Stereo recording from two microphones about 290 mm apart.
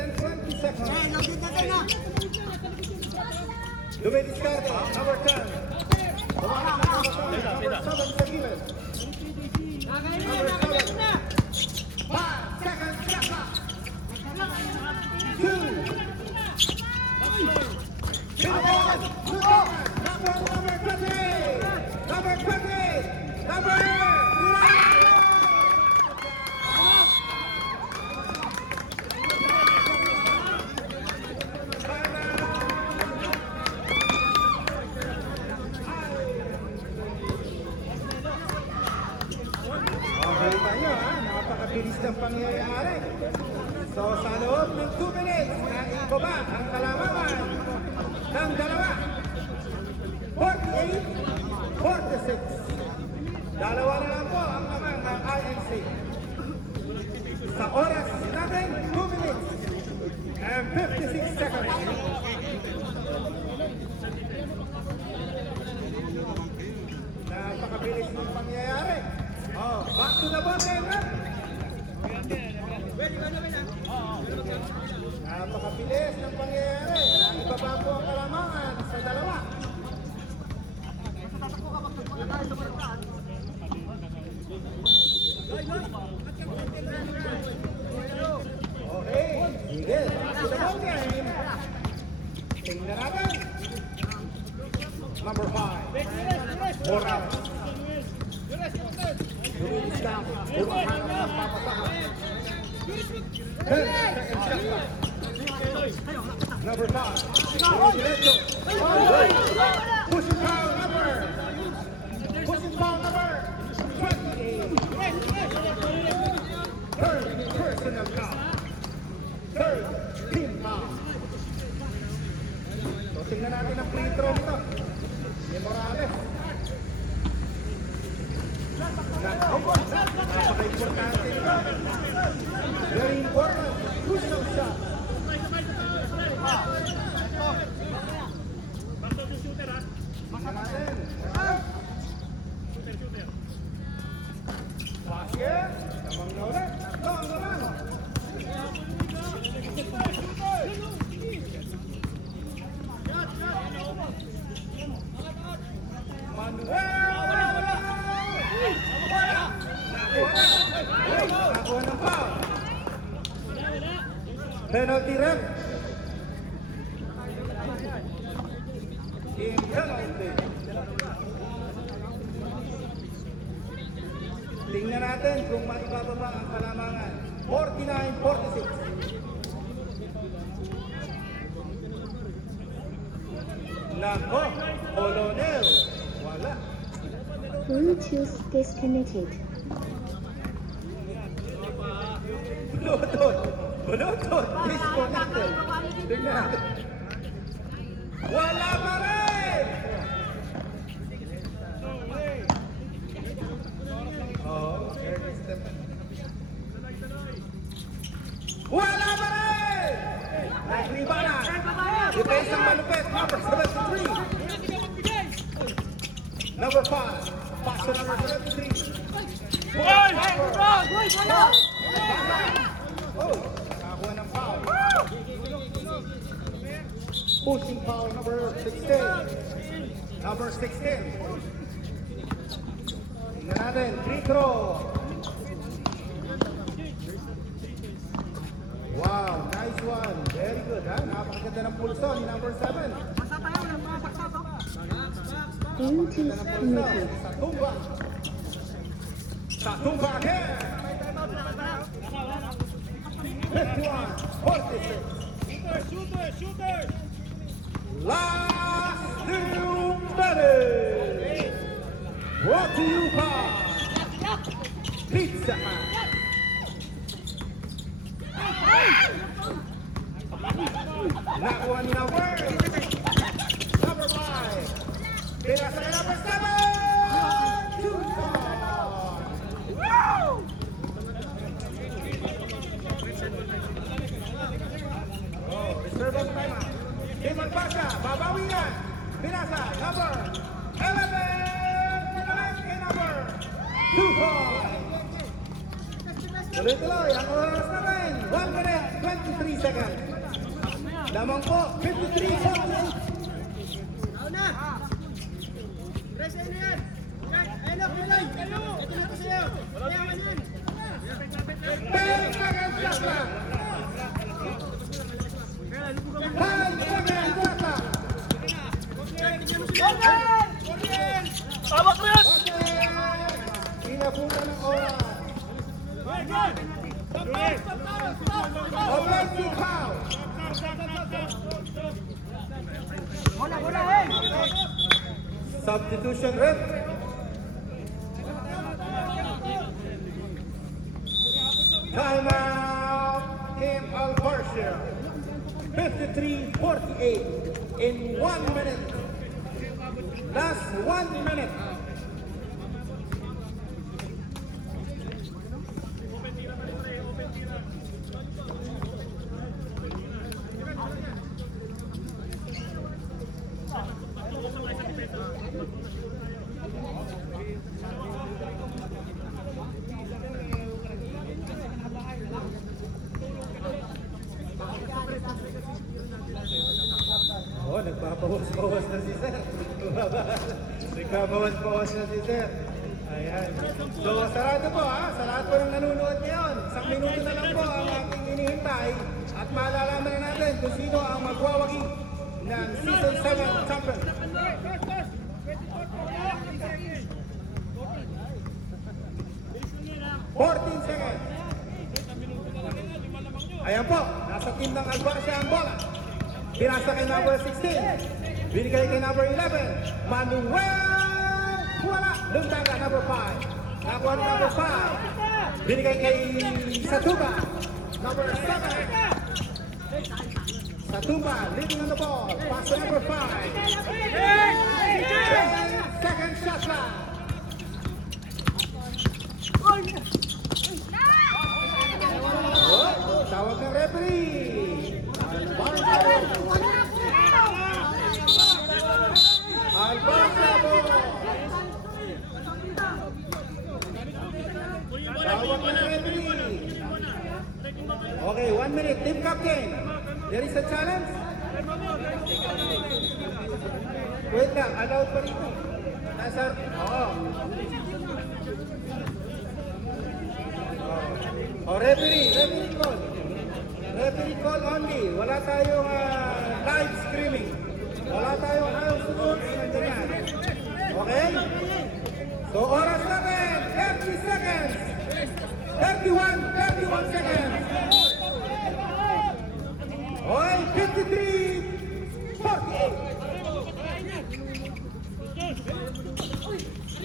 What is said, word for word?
Dumi Descarga, number ten. Number seven, Sagiles. Number seven. Five seconds, Saka. Two. Number, number twenty. Number twenty. Number napakabilis ng pangyayari. So sa loob ng two minutes, naiba ang kalamangan ng dalawa. forty-eight forty-six. Dalawa na lang po ang naman ng I N C. Sa oras natin, two minutes and fifty-six seconds. Napakabilis ng pangyayari. Oh, back to the bottom, ha? Napakabilis ng pangyayari. Ibaba po ang kalamangan sa dalawa. Okay, sige. Back to the bottom. Tingnan natin. Number five. Morales. Lumilis lang, bumahan na ng papasahan. ten seconds shot. Number five. Diretso. Pushing foul number. Pushing foul number. twenty-eight. Third personal foul. Third team foul. So tingnan natin ang free throw nito. Si Morales. Napaka-importante ito. Very important. Crucial shot. Masalain. Basket. Tamang na ulit. Ito ang naman. Manuel! Nakuha ng foul. Penalty rep. Team penalty. Tingnan natin kung maibababa ang kalamangan. forty-nine forty-six. Nako, Colonel. Wala. Bluetooth disconnected. Bluetooth. Bluetooth disconnected. Tingnan natin. Wala pa rin! Oh, wala pa rin! Nag-ribala. Depensa ang malupit. Number seventy-three. Number five. Pass to number seventy-three. Boy! Boy! Oh, nakakuha ng foul. Pushing foul number sixteen. Number sixteen. Tingnan natin. Free throw. Wow, nice one. Very good, ha? Napakaganda ng pulso ni number seven. Bluetooth connected. Sa tumba. Nu facă! Șută, șută, șută! La stâmpere! What do you have? Pizza Hut! Not one number! Number five! Pila sa number seven! Timon Pasha, babawi yan. Binasa, number eleven. Pinalaki, number two five. Tuloy-tuloy, ang oras naman. one minute, twenty-three seconds. Lamang po, fifty-three seconds. Ako na. Press na yan. Ayun, ayun, ayun. Ito na ito sa'yo. Ayaw ka yan. ten seconds left lang. Five seconds left lang. Tabak mo yan! Inabunan ng oras. Offensive foul. Substitution ref. Time out. Team Al-Barshir. fifty-three forty-eight in one minute. Last one minute. Oh, nagpapawas-pawas na si Sir. Nagpapawas-pawas na si Sir. Ayan. So, sarado po ha. Sa lahat po ng nanonood ngayon. Isang minuto na lang po ang ating hinihintay. At malalaman na natin kung sino ang magwawagi ng Season seven champion. fourteen seconds. Ayan po. Nasa team ng Al-Barshir ang bola. Pinasa kay number sixteen. Binigay kay number eleven. Manuel! Wala! Luntaga, number five. Nakuha ni number five. Binigay kay Satuba. Number seven. Satuba, leading on the ball. Pass to number five. ten second shot clock. Oh, tawag ng referee. Al-Barshir ball. Tawag ng referee. Okay, one minute. Team captain. There is a challenge. Wait lang, allowed pa rito. Nasa, oo. Oh, referee, referee call. Referee call only. Wala tayong uh, live streaming. Wala tayong ayaw sumunod ng ganyan. Okay? So, oras natin. thirty seconds. thirty-one, thirty-one seconds. Okay, fifty-three forty-eight.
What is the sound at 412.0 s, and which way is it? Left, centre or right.
Music, centre.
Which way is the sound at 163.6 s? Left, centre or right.
Left.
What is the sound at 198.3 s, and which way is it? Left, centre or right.
Speech, centre.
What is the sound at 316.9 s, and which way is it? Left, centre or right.
Basketball bounce, centre.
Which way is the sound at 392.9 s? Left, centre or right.
Left.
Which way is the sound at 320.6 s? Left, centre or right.
Centre.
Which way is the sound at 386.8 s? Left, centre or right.
Left.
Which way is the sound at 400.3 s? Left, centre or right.
Centre.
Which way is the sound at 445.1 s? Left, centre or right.
Centre.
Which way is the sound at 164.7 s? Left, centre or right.
Centre.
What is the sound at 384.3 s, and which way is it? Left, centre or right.
A man's voice, centre.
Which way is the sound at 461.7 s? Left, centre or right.
Centre.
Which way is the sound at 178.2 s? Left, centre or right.
Left.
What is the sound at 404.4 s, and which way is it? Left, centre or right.
Speech, centre.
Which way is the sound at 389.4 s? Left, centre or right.
Centre.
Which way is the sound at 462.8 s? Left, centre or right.
Centre.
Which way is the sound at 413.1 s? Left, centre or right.
Centre.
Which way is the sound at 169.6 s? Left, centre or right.
Centre.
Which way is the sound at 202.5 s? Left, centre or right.
Centre.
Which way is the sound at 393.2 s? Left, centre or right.
Centre.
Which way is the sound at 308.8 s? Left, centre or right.
Centre.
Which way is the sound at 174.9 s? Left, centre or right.
Centre.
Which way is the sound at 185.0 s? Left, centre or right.
Centre.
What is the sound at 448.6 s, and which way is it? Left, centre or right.
A man's voice, centre.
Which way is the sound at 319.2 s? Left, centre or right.
Centre.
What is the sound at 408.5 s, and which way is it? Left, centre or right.
A man's voice, centre.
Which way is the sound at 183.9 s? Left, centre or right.
Centre.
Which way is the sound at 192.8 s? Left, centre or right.
Centre.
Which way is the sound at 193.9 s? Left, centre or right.
Centre.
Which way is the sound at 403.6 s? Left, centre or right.
Centre.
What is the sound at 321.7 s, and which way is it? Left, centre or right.
Basketball bounce, centre.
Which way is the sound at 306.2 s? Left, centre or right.
Centre.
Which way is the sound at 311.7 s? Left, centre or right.
Centre.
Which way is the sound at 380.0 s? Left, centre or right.
Centre.